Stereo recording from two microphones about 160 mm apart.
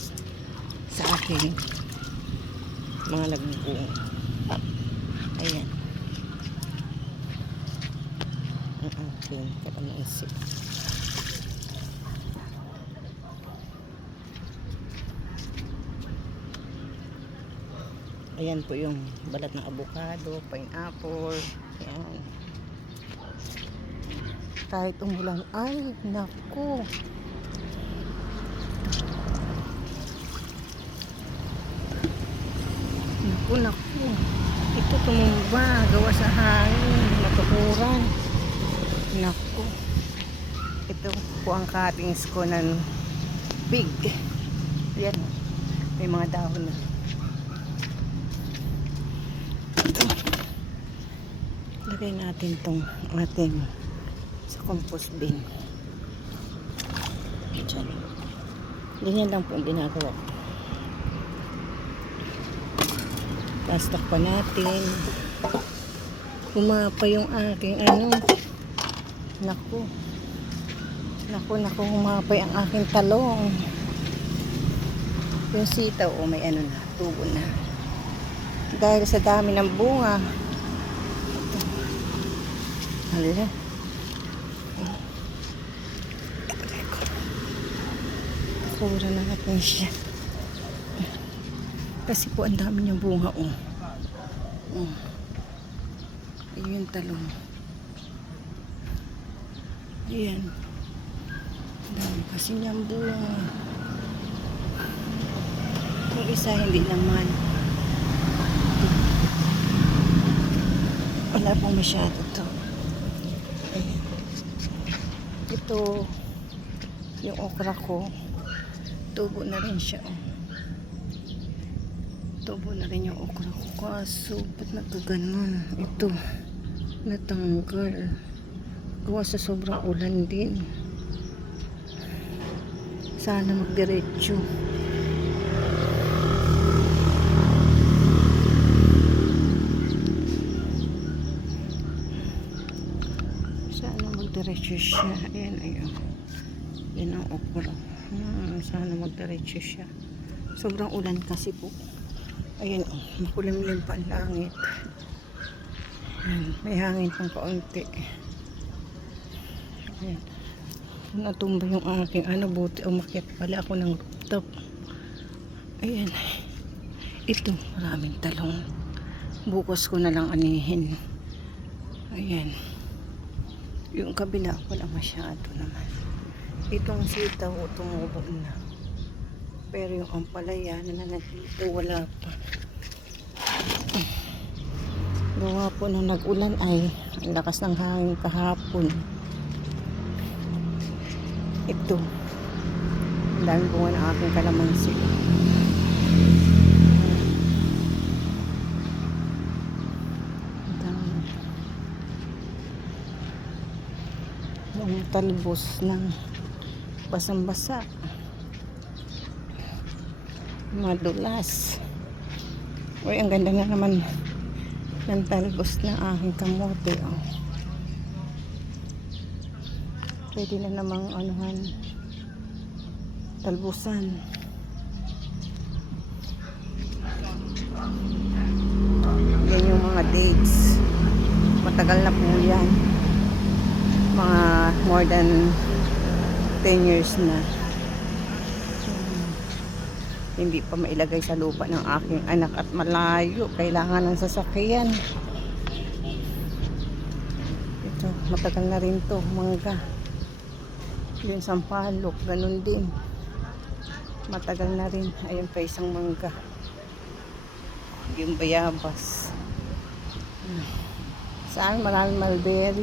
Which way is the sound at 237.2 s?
10° left (ahead or behind).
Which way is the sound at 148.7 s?
5° right (ahead or behind).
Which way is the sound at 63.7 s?
45° right (ahead or behind).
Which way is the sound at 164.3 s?
25° right (ahead or behind).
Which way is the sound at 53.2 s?
20° right (ahead or behind).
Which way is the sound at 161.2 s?
35° right (ahead or behind).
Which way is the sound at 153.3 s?
20° right (ahead or behind).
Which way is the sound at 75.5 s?
25° right (ahead or behind).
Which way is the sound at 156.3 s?
25° right (ahead or behind).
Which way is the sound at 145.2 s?
5° right (ahead or behind).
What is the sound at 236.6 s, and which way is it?
Speech, 20° right (ahead or behind).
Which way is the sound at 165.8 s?
40° right (ahead or behind).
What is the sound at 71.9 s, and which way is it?
Speech, 30° right (ahead or behind).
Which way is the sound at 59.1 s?
35° right (ahead or behind).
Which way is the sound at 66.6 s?
60° right (ahead or behind).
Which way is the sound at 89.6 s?
50° right (ahead or behind).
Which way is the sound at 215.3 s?
45° right (ahead or behind).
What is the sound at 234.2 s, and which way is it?
Speech, 15° right (ahead or behind).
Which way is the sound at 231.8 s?
10° right (ahead or behind).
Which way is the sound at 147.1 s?
5° right (ahead or behind).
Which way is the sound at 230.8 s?
20° left (ahead or behind).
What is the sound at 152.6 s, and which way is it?
Speech, 35° right (ahead or behind).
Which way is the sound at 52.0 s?
40° right (ahead or behind).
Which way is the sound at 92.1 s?
35° right (ahead or behind).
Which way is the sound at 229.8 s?
15° right (ahead or behind).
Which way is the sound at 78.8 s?
5° left (ahead or behind).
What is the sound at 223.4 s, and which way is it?
Speech, 15° right (ahead or behind).